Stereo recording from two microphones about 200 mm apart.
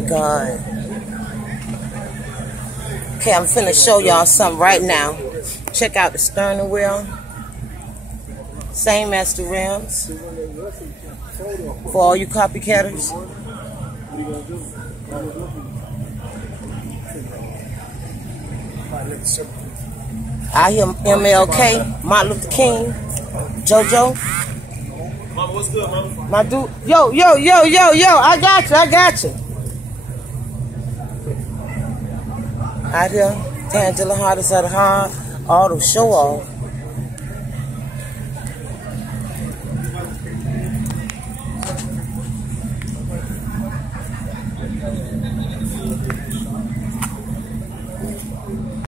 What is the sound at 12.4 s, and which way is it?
A woman's voice, 10° left (ahead or behind).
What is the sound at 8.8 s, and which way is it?
Speech, 5° left (ahead or behind).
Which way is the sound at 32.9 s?
5° left (ahead or behind).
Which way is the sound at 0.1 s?
10° left (ahead or behind).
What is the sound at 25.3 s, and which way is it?
A man's voice, 60° left (ahead or behind).